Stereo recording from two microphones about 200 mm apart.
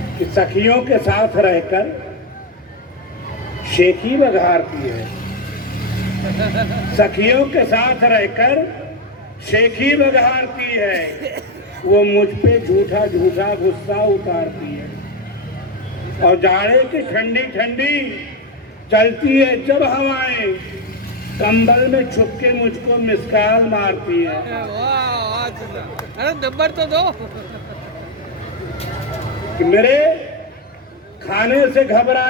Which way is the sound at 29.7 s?
55° left (ahead or behind).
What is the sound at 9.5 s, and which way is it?
Speech, 55° left (ahead or behind).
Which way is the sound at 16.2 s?
55° left (ahead or behind).